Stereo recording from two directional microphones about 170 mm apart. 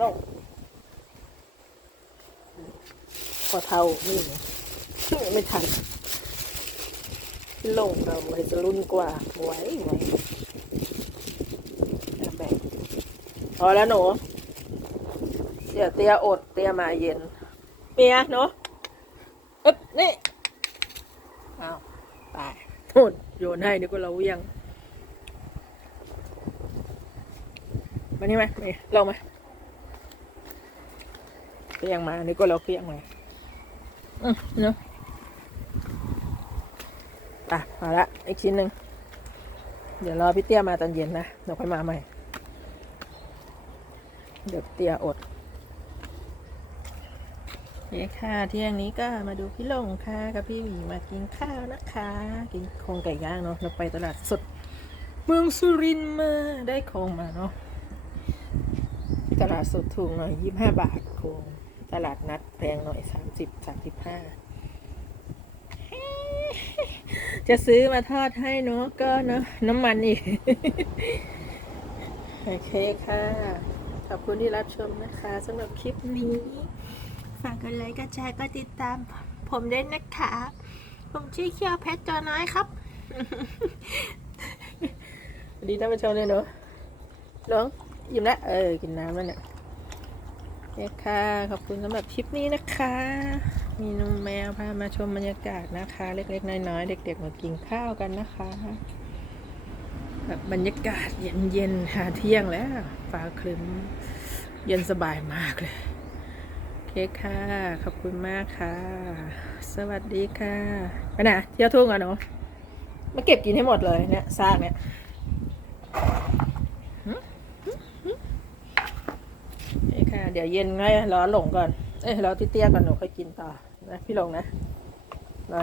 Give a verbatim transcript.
พอเท่านี่ไม่ทันลงเราเลยจะรุ่นกว่าไหวไหวแบบพอแล้วหนูเดี๋ยวเตียอดเตียมาเย็นเปียเนาะอึ๊บนี่อ้าวตายโหดโยนให้นี่ก็เราเวี่ยงมานี่ไหมนี่ลองไหมเปียงมานี่ก็เราเปียงมาอืมเนาะอ่ะพอละอีกชิ้นหนึ่งเดี๋ยวรอพี่เตี้ยมาตอนเย็นนะเดี๋ยวค่อยมาใหม่เดี๋ยวเตี้ยอดเย้ค่ะเที่ยงนี้ก็มาดูพี่ลงค่ะกับพี่หมีมากินข้าวนะคะกินโครงไก่ย่างเนาะเราไปตลาดสดเมืองสุรินทร์มาได้โครงมาเนาะตลาดสดถูกหน่อยยี่สิบห้าบาทโครงตลาดนัดแพงหน่อยสามสิบสามสิบห้าจะซื้อมาทอดให้เนาะก็เนาะน้ำมันอีกโอเคค่ะขอบคุณที่รับชมนะคะสำหรับคลิปนี้ฝากกดไลค์กดแชร์กดติดตามผมด้วยนะคะผมชื่อเคียวเพชรตัวน้อยครับสวัสดีท่านผู้ชมเลยเนาะน้องยิ้มแล้วเออกินน้ำแล้วเนี่ยโอเคค่ะขอบคุณสำหรับคลิปนี้นะคะมีนมแมวพามาชมบรรยากาศนะคะเล็กๆน้อยๆเด็กๆมากินข้าวกันนะคะแบบบรรยากาศเย็นๆค่ะเที่ยงแล้วฟ้าครึ้มเย็นสบายมากเลยโอเคค่ะขอบคุณมากค่ะสวัสดีค่ะไปไหนเที่ยวทุ่งอ่ะเนาะมาเก็บกินให้หมดเลยเนี่ยซากเนี่ยโอเคค่ะเดี๋ยวเย็นไงรอหลงก่อนเอ้ยรอที่เตี้ยก่อนหนูค่อยกินต่อนะพี่หลงนะ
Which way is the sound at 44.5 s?
Centre (ahead or behind).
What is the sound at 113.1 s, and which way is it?
Speech, 15° left (ahead or behind).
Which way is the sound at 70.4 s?
75° left (ahead or behind).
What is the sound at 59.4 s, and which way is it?
Speech, 15° left (ahead or behind).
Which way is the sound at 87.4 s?
15° left (ahead or behind).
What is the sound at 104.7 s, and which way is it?
Speech, 5° left (ahead or behind).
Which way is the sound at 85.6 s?
10° left (ahead or behind).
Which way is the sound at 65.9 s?
10° left (ahead or behind).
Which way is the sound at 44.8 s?
20° left (ahead or behind).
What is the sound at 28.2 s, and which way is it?
Speech, 15° left (ahead or behind).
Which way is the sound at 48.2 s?
10° left (ahead or behind).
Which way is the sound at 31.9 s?
15° left (ahead or behind).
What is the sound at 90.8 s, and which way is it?
Speech, 10° left (ahead or behind).